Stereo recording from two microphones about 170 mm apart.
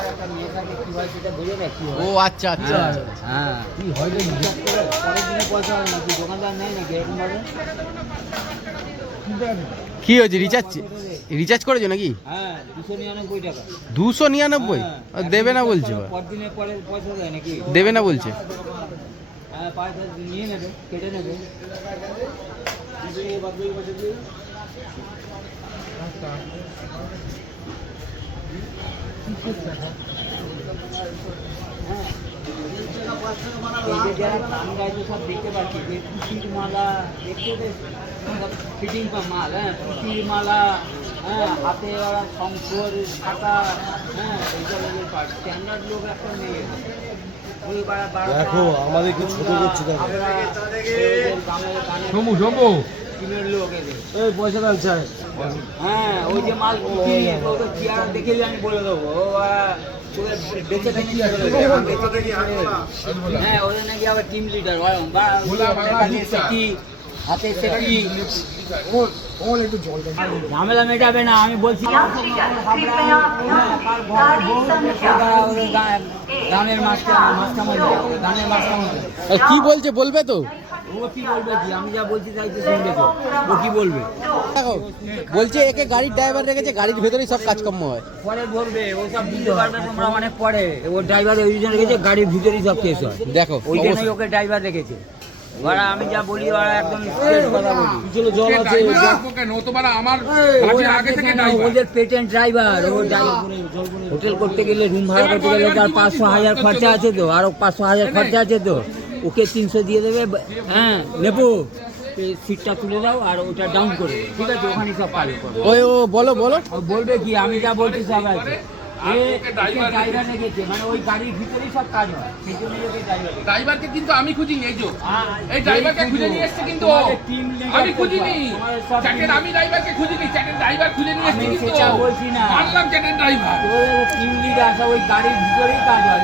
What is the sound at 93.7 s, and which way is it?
Speech, 10° right (ahead or behind).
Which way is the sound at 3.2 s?
20° right (ahead or behind).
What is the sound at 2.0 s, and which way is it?
Speech, 5° left (ahead or behind).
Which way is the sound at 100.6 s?
15° right (ahead or behind).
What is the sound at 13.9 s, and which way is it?
Speech, centre (ahead or behind).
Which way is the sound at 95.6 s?
Centre (ahead or behind).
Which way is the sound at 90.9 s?
30° right (ahead or behind).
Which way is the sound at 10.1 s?
Centre (ahead or behind).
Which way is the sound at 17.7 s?
5° left (ahead or behind).